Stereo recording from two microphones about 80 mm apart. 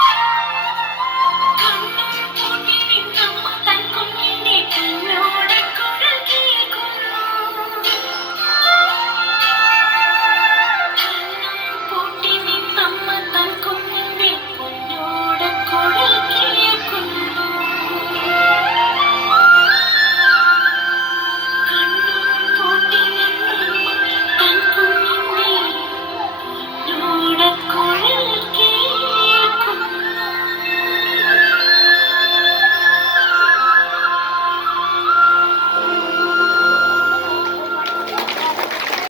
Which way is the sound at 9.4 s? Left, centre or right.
Centre.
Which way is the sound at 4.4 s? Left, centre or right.
Centre.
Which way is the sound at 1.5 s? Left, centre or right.
Centre.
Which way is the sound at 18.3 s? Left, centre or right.
Centre.